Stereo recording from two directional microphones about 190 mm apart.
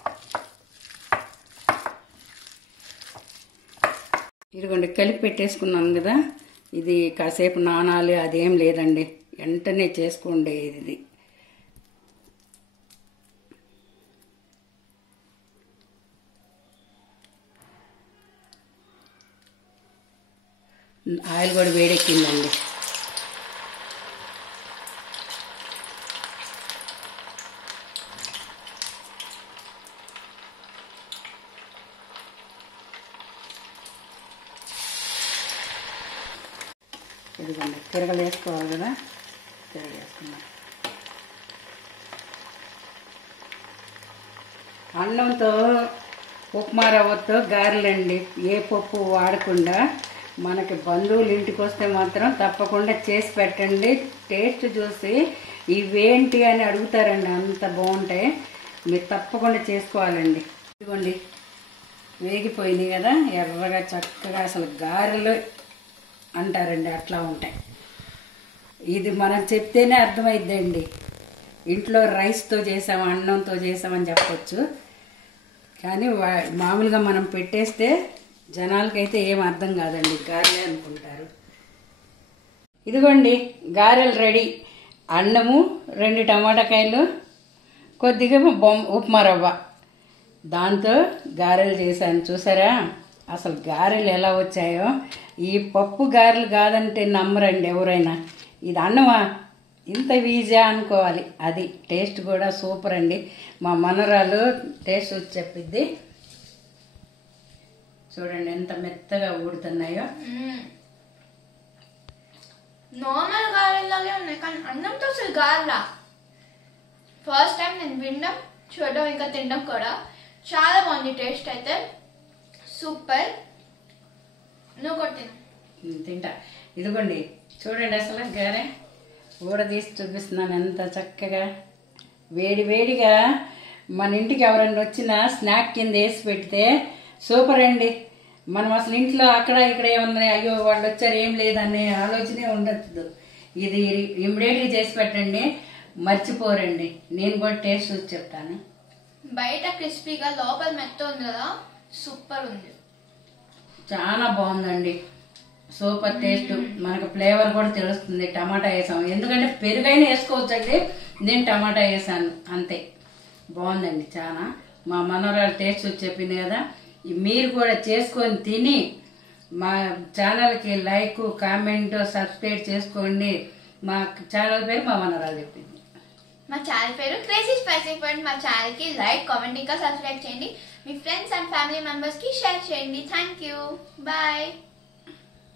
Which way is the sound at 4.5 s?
50° left (ahead or behind).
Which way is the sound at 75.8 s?
50° left (ahead or behind).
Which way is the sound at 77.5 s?
35° left (ahead or behind).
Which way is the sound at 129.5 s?
30° right (ahead or behind).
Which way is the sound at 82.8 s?
20° right (ahead or behind).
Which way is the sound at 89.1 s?
15° right (ahead or behind).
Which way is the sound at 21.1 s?
55° left (ahead or behind).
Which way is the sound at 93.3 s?
20° right (ahead or behind).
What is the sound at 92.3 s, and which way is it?
A woman's voice, 15° right (ahead or behind).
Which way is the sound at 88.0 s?
Centre (ahead or behind).